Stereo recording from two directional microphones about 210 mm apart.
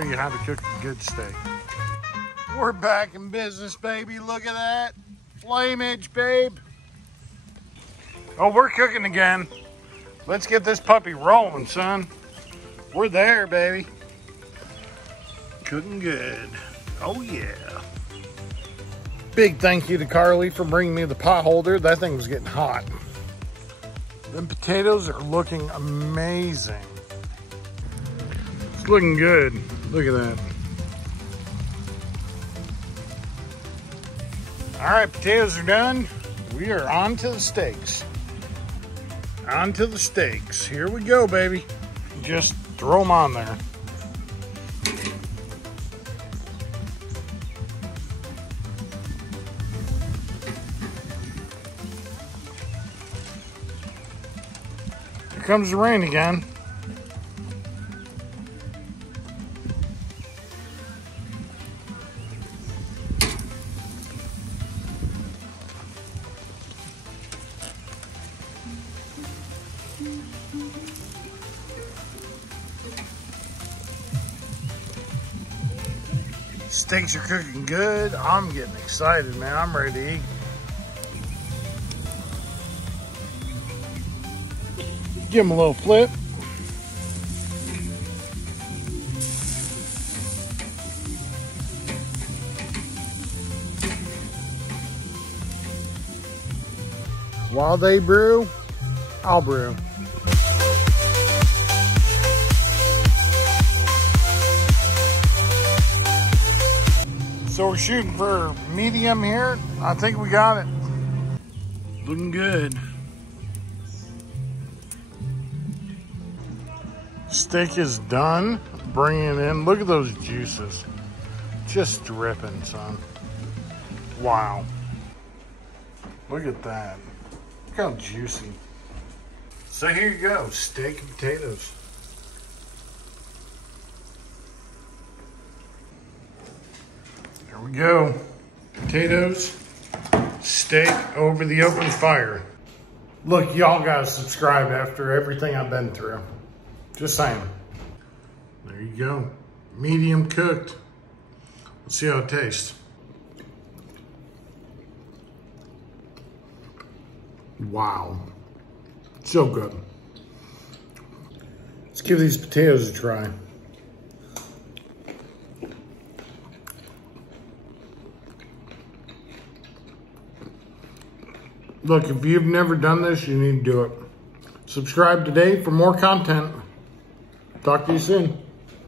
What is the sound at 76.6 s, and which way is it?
Speech, 15° right (ahead or behind).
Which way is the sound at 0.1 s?
5° right (ahead or behind).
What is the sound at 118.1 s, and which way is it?
Speech, centre (ahead or behind).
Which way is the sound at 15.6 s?
Centre (ahead or behind).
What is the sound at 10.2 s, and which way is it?
Speech, 15° right (ahead or behind).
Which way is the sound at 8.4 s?
5° right (ahead or behind).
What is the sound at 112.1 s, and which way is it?
Speech, 5° right (ahead or behind).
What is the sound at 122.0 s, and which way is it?
Speech, 5° right (ahead or behind).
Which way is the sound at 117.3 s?
30° right (ahead or behind).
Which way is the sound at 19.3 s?
Centre (ahead or behind).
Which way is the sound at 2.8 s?
5° right (ahead or behind).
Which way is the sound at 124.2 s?
Centre (ahead or behind).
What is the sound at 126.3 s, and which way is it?
Speech, centre (ahead or behind).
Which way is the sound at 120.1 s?
40° right (ahead or behind).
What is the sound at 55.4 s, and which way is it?
Speech, 10° right (ahead or behind).